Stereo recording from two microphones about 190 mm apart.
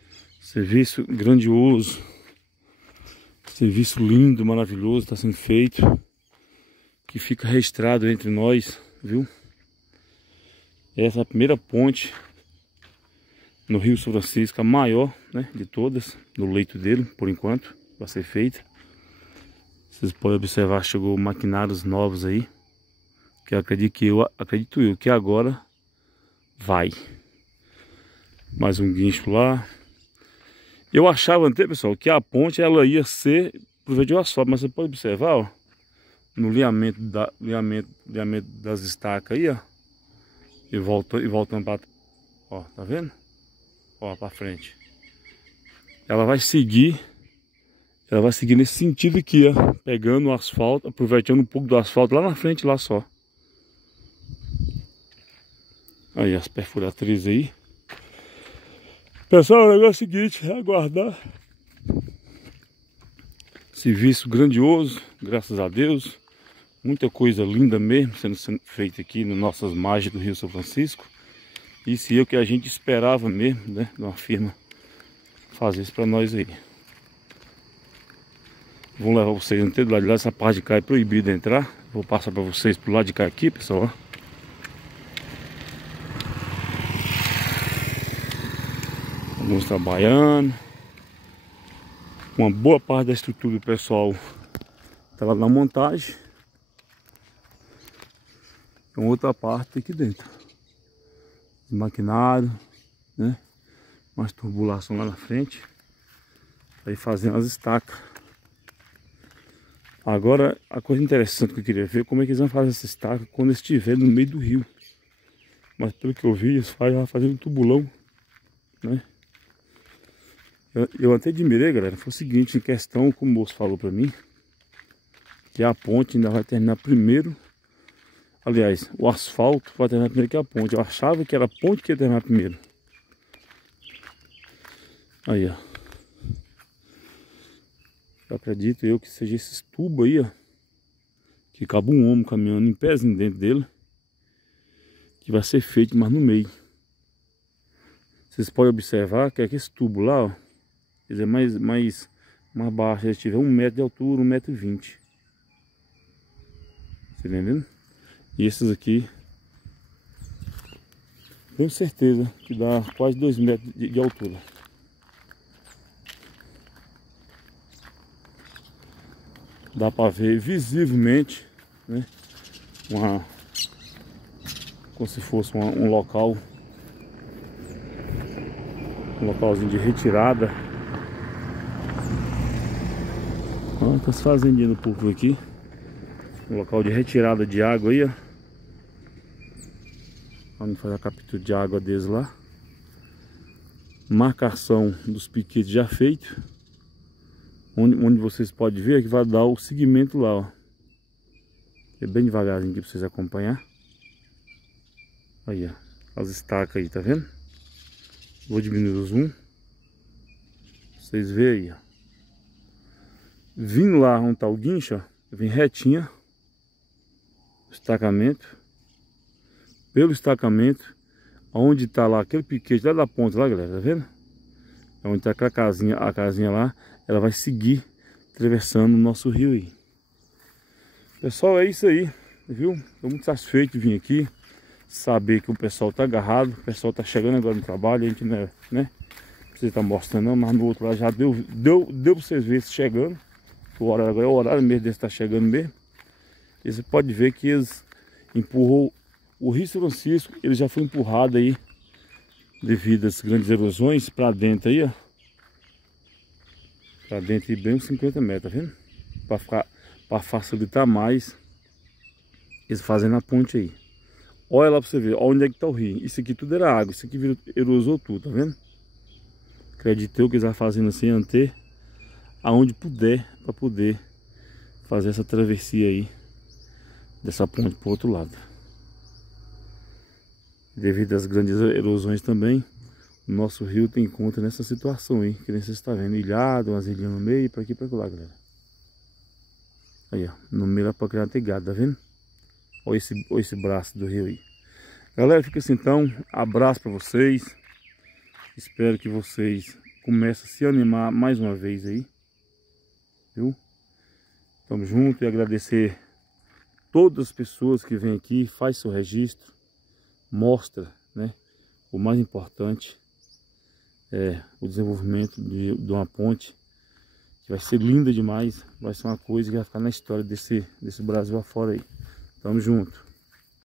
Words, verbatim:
Serviço grandioso. Serviço lindo, maravilhoso, está sendo feito. Que fica registrado entre nós, viu? Essa é a primeira ponte no Rio São Francisco, a maior, né, de todas, no leito dele, por enquanto, vai ser feita. Vocês podem observar, chegou maquinários novos aí, que eu acredito que eu acredito eu que agora vai. Mais um guincho lá. Eu achava até, pessoal, que a ponte ela ia ser por via de asfalto, mas você pode observar, ó, no alinhamento da alinhamento, alinhamento das estacas aí, ó, e voltando e voltando para, ó, tá vendo? Ó, para frente. Ela vai seguir, ela vai seguir nesse sentido aqui, ó, pegando o asfalto, aproveitando um pouco do asfalto lá na frente, lá só. Aí as perfuratrizes aí. Pessoal, o negócio é o seguinte, é aguardar. Serviço grandioso, graças a Deus. Muita coisa linda mesmo sendo feita aqui nas nossas margens do Rio São Francisco. Isso é o que a gente esperava mesmo, né? De uma firma fazer isso para nós aí. Vou levar vocês até do lado de lá. Essa parte de cá é proibida entrar. Vou passar para vocês pro lado de cá aqui, pessoal, ó. Alguns trabalhando. Uma boa parte da estrutura do pessoal está lá na montagem. E outra parte aqui dentro. Maquinário, né? Mais turbulação lá na frente. Aí fazendo as estacas. Agora, a coisa interessante que eu queria ver, como é que eles vão fazer essa estaca quando estiver no meio do rio. Mas pelo que eu vi, eles vão fazer um tubulão, né? Eu, eu até admirei, galera, foi o seguinte, em questão, como o moço falou pra mim, que a ponte ainda vai terminar primeiro. Aliás, o asfalto vai terminar primeiro que a ponte. Eu achava que era a ponte que ia terminar primeiro. Aí, ó. Eu acredito eu que seja esses tubos aí, ó. Que cabe um homem caminhando em pezinho dentro dele. Que vai ser feito mais no meio. Vocês podem observar que aquele tubo lá, ó. Ele é mais, mais, mais baixo. Ele tiver um metro de altura, um metro e vinte. Você tá entendendo? E esses aqui, tenho certeza que dá quase dois metros de, de altura. Dá para ver visivelmente, né, uma, como se fosse uma, um local, um localzinho de retirada. Quantas fazendinhas do povo aqui. Um local de retirada de água aí, ó. Vamos fazer a captura de água deles lá. Marcação dos piquetes já feito. Onde, onde vocês podem ver que vai dar o segmento lá, ó. É bem devagarzinho aqui para vocês acompanhar. Aí, ó. As estacas aí, tá vendo? Vou diminuir o zoom. Vocês veem aí, ó. Vindo lá onde tá o guincho, ó. Vem retinha. Estacamento. Pelo estacamento. Onde tá lá aquele piquete lá da ponta lá, galera, tá vendo? Onde tá aquela casinha, a casinha lá. Ela vai seguir atravessando o nosso rio aí. Pessoal, é isso aí, viu? Estou muito satisfeito de vir aqui, saber que o pessoal tá agarrado, o pessoal tá chegando agora no trabalho, a gente não é, né? Não precisa estar mostrando não, mas no outro lado já deu, deu, deu para vocês verem chegando. O horário agora é o horário mesmo desse tá chegando mesmo. E você pode ver que eles empurrou o Rio São Francisco, ele já foi empurrado aí devido às grandes erosões para dentro aí, ó. Pra dentro de bem uns cinquenta metros, tá vendo? Pra, ficar, pra facilitar mais eles fazendo a ponte aí. Olha lá pra você ver, olha onde é que tá o rio. Isso aqui tudo era água, isso aqui virou, erosou tudo, tá vendo? Acredito eu que eles vão fazendo assim, anter aonde puder, pra poder fazer essa travessia aí dessa ponte pro outro lado. Devido às grandes erosões também, o nosso rio tem conta nessa situação aí, que nem você está vendo, ilhado, umas ilhas no meio, para aqui e para lá, galera. Aí, ó, no meio lá para criar tegado, tá vendo? Olha esse, olha esse braço do rio aí. Galera, fica assim então, abraço para vocês. Espero que vocês comecem a se animar mais uma vez aí, viu? Tamo junto e agradecer todas as pessoas que vêm aqui, faz seu registro, mostra, né, o mais importante. É, o desenvolvimento de, de uma ponte que vai ser linda demais, vai ser uma coisa que vai ficar na história desse, desse Brasil afora aí. Tamo junto.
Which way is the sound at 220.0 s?
10° left (ahead or behind).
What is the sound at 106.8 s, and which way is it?
Speech, 5° left (ahead or behind).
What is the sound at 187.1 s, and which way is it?
Speech, 5° left (ahead or behind).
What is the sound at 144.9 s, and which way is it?
Speech, 35° left (ahead or behind).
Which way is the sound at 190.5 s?
20° left (ahead or behind).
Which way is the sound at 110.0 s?
20° left (ahead or behind).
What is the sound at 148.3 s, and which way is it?
Speech, 20° left (ahead or behind).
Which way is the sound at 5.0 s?
55° left (ahead or behind).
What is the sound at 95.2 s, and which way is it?
Speech, 15° right (ahead or behind).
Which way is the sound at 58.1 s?
30° left (ahead or behind).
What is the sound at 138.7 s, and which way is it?
Speech, 20° left (ahead or behind).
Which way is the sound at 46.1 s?
15° left (ahead or behind).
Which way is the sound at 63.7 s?
25° left (ahead or behind).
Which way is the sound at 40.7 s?
10° left (ahead or behind).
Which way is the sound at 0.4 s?
20° left (ahead or behind).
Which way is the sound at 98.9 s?
5° left (ahead or behind).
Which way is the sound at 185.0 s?
45° left (ahead or behind).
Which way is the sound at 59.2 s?
30° left (ahead or behind).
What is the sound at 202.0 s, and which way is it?
Speech, 20° left (ahead or behind).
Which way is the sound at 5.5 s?
40° left (ahead or behind).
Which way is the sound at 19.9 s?
35° left (ahead or behind).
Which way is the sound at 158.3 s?
35° left (ahead or behind).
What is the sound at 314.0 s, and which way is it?
Speech, 25° right (ahead or behind).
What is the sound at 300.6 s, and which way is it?
Speech, 5° right (ahead or behind).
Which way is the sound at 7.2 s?
25° left (ahead or behind).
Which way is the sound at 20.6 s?
20° left (ahead or behind).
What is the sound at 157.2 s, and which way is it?
Speech, 15° left (ahead or behind).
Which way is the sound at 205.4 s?
5° left (ahead or behind).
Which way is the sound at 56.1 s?
20° left (ahead or behind).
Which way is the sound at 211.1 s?
20° left (ahead or behind).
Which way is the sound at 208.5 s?
5° right (ahead or behind).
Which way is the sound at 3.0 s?
40° left (ahead or behind).